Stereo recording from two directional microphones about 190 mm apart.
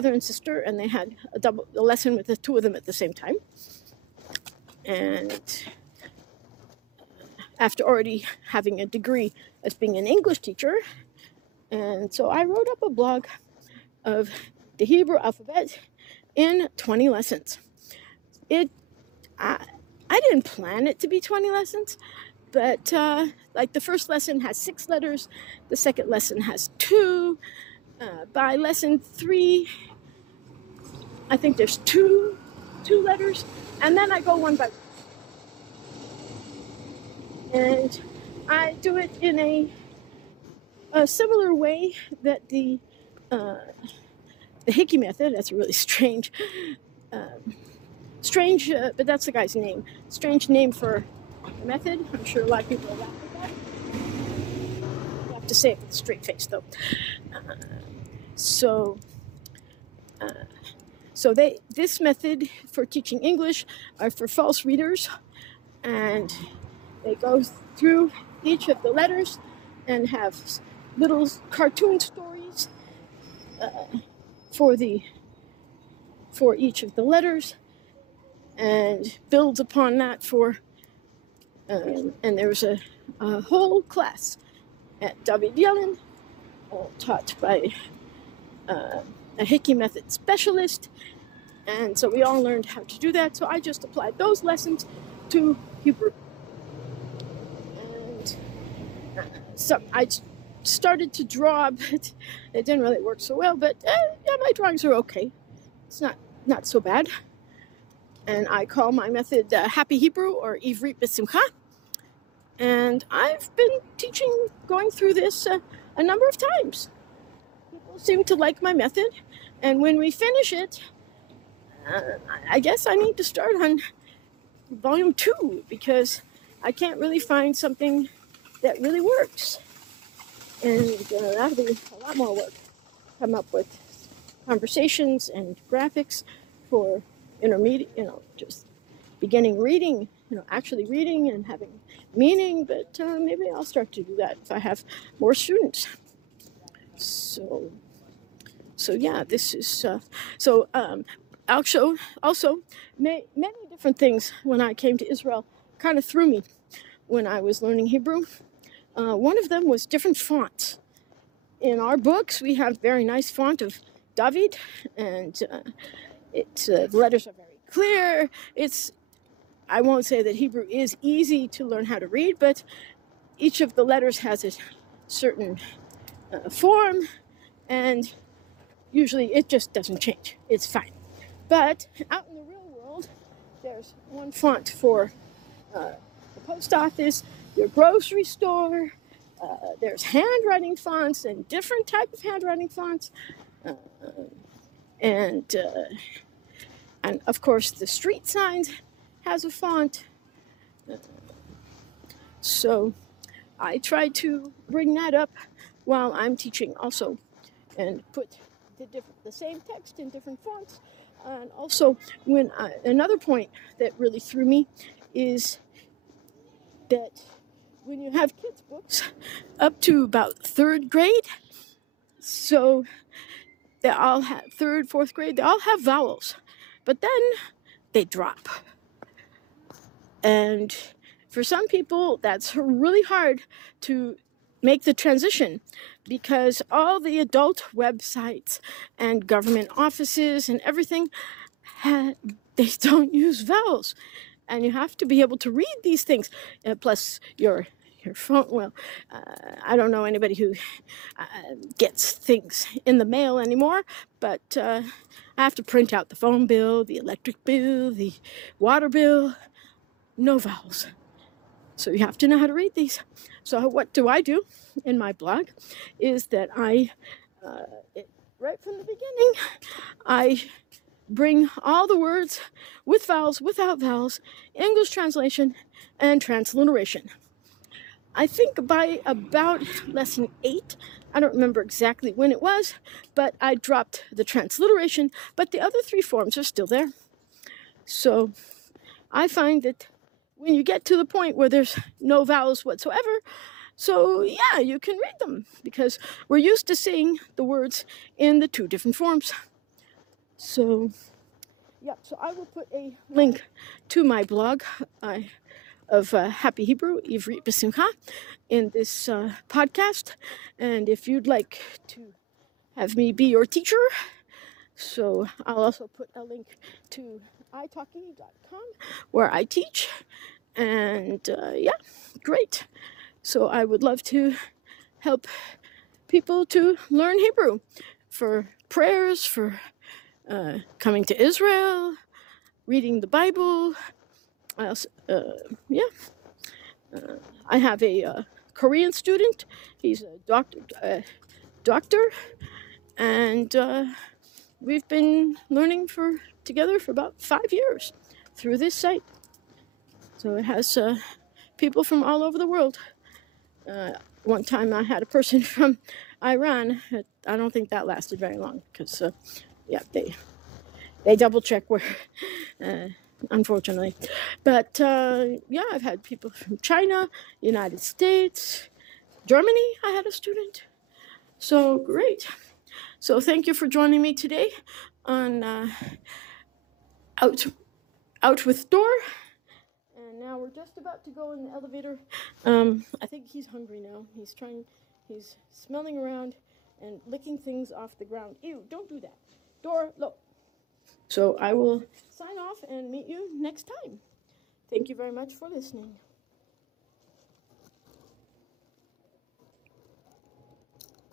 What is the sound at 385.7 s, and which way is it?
Speech, 25° right (ahead or behind).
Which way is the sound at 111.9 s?
30° right (ahead or behind).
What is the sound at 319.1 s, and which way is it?
Speech, 40° right (ahead or behind).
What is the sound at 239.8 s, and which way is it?
Speech, 35° right (ahead or behind).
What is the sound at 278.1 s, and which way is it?
A woman's voice, 25° right (ahead or behind).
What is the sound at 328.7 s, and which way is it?
Speech, 35° right (ahead or behind).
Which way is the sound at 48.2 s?
30° right (ahead or behind).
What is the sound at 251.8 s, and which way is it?
Speech, 25° right (ahead or behind).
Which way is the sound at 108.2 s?
30° right (ahead or behind).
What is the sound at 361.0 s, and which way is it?
A woman's voice, 30° right (ahead or behind).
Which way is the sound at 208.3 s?
20° right (ahead or behind).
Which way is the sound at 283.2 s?
30° right (ahead or behind).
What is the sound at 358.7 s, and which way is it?
A woman's voice, 30° right (ahead or behind).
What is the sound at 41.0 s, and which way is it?
Speech, 30° right (ahead or behind).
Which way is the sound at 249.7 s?
30° right (ahead or behind).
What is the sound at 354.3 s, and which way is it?
A woman's voice, 30° right (ahead or behind).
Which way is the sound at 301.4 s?
20° right (ahead or behind).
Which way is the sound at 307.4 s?
35° right (ahead or behind).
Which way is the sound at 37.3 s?
30° right (ahead or behind).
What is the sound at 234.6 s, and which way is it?
A woman's voice, 30° right (ahead or behind).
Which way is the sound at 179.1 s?
25° right (ahead or behind).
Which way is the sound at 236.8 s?
20° right (ahead or behind).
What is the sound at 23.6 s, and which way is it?
Speech, 30° right (ahead or behind).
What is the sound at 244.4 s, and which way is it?
Speech, 30° right (ahead or behind).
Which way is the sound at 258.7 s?
30° right (ahead or behind).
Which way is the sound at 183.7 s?
25° right (ahead or behind).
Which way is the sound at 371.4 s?
25° right (ahead or behind).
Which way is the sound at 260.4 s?
30° right (ahead or behind).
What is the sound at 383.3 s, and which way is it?
A woman's voice, 40° right (ahead or behind).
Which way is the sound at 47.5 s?
35° right (ahead or behind).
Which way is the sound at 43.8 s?
30° right (ahead or behind).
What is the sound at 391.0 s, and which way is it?
Speech, 25° right (ahead or behind).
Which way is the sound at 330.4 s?
35° right (ahead or behind).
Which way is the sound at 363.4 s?
35° right (ahead or behind).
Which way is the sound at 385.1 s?
40° right (ahead or behind).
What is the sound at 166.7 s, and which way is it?
Speech, 20° right (ahead or behind).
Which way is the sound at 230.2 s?
30° right (ahead or behind).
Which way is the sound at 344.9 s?
35° right (ahead or behind).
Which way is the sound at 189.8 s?
25° right (ahead or behind).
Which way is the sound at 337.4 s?
25° right (ahead or behind).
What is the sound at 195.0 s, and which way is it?
Speech, 25° right (ahead or behind).